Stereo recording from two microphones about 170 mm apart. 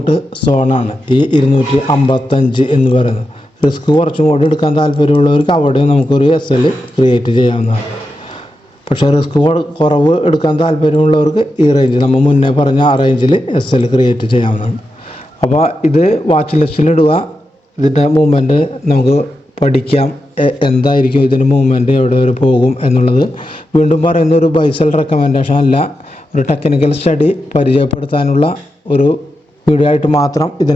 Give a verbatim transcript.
സോണാണ് ഈ ഇരുന്നൂറ്റി അമ്പത്തഞ്ച് എന്ന് പറയുന്നത്. റിസ്ക് കുറച്ചും കൂടി എടുക്കാൻ താല്പര്യമുള്ളവർക്ക് അവിടെ നമുക്കൊരു എസ് എൽ ക്രിയേറ്റ് ചെയ്യാവുന്നതാണ്. പക്ഷേ റിസ്ക് കുറവ് എടുക്കാൻ താല്പര്യമുള്ളവർക്ക് ഈ റേഞ്ച് നമ്മൾ മുന്നേ പറഞ്ഞ ആ റേഞ്ചിൽ എസ് എൽ ക്രിയേറ്റ് ചെയ്യാവുന്നതാണ്. അപ്പോൾ ഇത് വാച്ച് ലിസ്റ്റിലിടുക. ഇതിൻ്റെ മൂവ്മെൻറ്റ് നമുക്ക് പഠിക്കാം, എന്തായിരിക്കും ഇതിൻ്റെ മൂവ്മെൻറ്റ്, എവിടെ വരെ പോകും എന്നുള്ളത്. വീണ്ടും പറയുന്ന ഒരു ബൈസൽ റെക്കമെൻഡേഷൻ അല്ല, ഒരു ടെക്നിക്കൽ സ്റ്റഡി പരിചയപ്പെടുത്താനുള്ള ഒരു വീഡിയോ ആയിട്ട് മാത്രം ഇതിന്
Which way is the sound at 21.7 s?
40° left (ahead or behind).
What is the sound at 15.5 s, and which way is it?
Speech, 35° left (ahead or behind).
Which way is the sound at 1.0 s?
25° left (ahead or behind).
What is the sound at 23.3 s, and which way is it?
Speech, 40° left (ahead or behind).